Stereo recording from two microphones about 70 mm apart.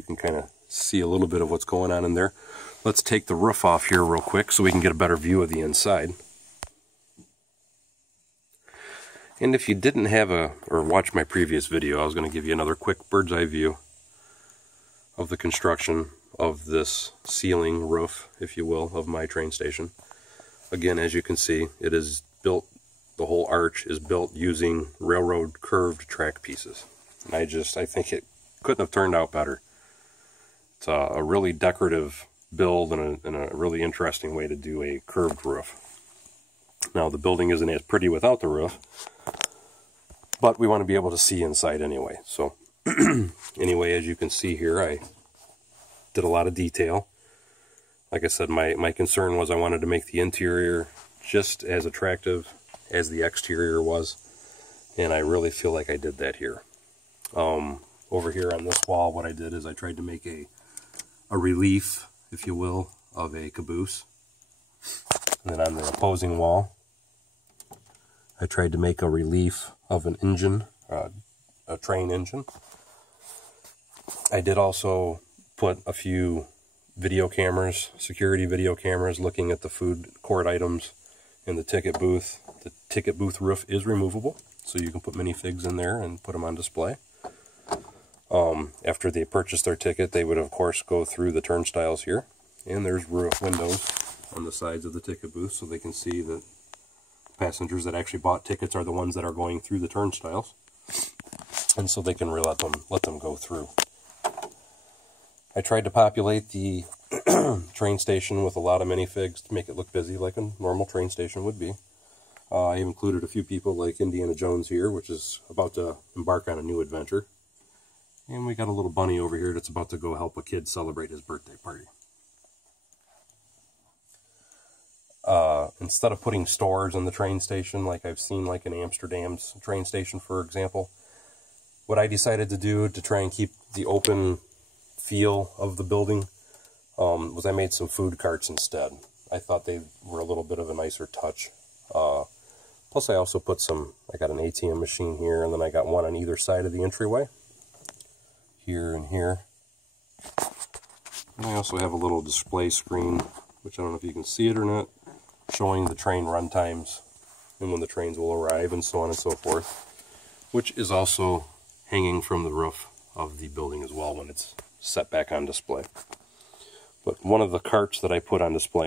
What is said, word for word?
You can kind of see a little bit of what's going on in there. Let's take the roof off here real quick so we can get a better view of the inside. And if you didn't have a, or watch my previous video, I was going to give you another quick bird's eye view of the construction of this ceiling roof, if you will, of my train station. Again, as you can see, it is built, the whole arch is built using railroad curved track pieces. And I just, I think it couldn't have turned out better. It's a, a really decorative build and a, and a really interesting way to do a curved roof. Now, the building isn't as pretty without the roof, but we want to be able to see inside anyway. So, anyway, as you can see here, I did a lot of detail. Like I said, my, my concern was I wanted to make the interior just as attractive as the exterior was, and I really feel like I did that here. Um, over here on this wall, what I did is I tried to make a, a relief, if you will, of a caboose. And then on the opposing wall, I tried to make a relief of an engine, uh, a train engine. I did also put a few video cameras, security video cameras, looking at the food court items in the ticket booth. The ticket booth roof is removable, so you can put minifigs in there and put them on display. Um, after they purchased their ticket, they would of course go through the turnstiles here, and there's roof windows on the sides of the ticket booth, so they can see that passengers that actually bought tickets are the ones that are going through the turnstiles, and so they can really let them let them go through. I tried to populate the train station with a lot of minifigs to make it look busy like a normal train station would be. Uh, I included a few people like Indiana Jones here, which is about to embark on a new adventure. And we got a little bunny over here that's about to go help a kid celebrate his birthday party. Uh, instead of putting stores in the train station like I've seen like in Amsterdam's train station, for example, what I decided to do to try and keep the open feel of the building um, was I made some food carts instead. I thought they were a little bit of a nicer touch. Uh, plus I also put some, I got an A T M machine here, and then I got one on either side of the entryway, here and here. And I also have a little display screen, which I don't know if you can see it or not, showing the train run times and when the trains will arrive and so on and so forth, which is also hanging from the roof of the building as well when it's set back on display. But one of the carts that I put on display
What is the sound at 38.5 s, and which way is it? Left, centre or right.
Speech, centre.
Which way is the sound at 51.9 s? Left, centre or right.
Left.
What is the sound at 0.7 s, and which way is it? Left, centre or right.
Speech, centre.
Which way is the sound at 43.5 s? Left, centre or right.
Centre.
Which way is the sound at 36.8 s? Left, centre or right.
Centre.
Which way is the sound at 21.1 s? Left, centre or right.
Centre.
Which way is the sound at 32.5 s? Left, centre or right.
Centre.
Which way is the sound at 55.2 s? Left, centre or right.
Left.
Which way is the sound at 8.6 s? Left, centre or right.
Centre.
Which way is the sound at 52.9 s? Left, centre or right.
Left.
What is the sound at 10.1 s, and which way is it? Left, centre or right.
Speech, centre.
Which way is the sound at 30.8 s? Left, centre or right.
Centre.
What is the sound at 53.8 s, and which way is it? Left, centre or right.
Speech, left.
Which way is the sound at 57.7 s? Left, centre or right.
Right.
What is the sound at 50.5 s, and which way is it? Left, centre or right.
Speech, centre.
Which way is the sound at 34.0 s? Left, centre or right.
Left.